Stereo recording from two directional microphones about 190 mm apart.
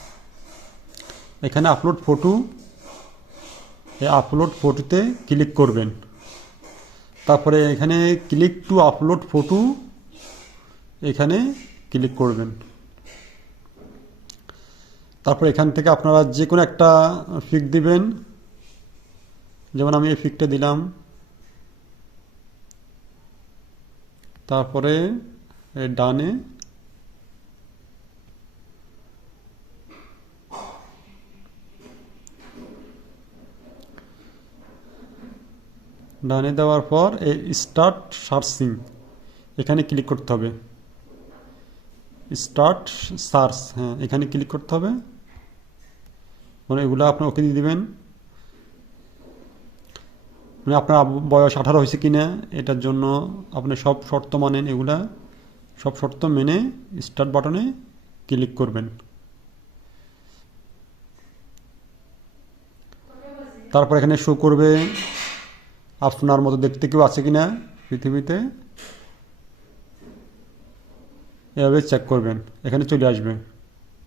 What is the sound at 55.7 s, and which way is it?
Speech, 20° right (ahead or behind).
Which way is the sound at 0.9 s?
20° right (ahead or behind).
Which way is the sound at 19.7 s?
20° right (ahead or behind).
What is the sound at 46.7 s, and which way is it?
A man's voice, 25° right (ahead or behind).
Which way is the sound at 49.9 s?
25° right (ahead or behind).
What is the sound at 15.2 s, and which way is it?
Speech, 25° right (ahead or behind).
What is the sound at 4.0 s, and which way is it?
Speech, 25° right (ahead or behind).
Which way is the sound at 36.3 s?
25° right (ahead or behind).